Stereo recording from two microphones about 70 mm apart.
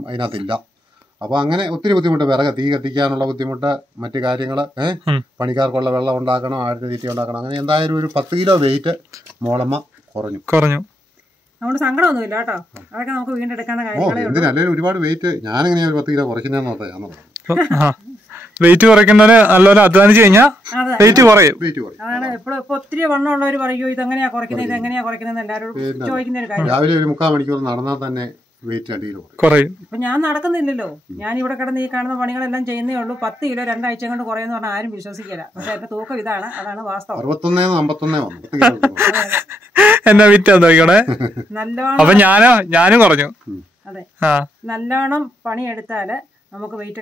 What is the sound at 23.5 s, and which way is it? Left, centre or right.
Speech, right.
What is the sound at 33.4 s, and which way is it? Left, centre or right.
Speech, right.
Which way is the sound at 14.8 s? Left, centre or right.
Right.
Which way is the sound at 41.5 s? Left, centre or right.
Right.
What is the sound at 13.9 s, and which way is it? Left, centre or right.
Speech, centre.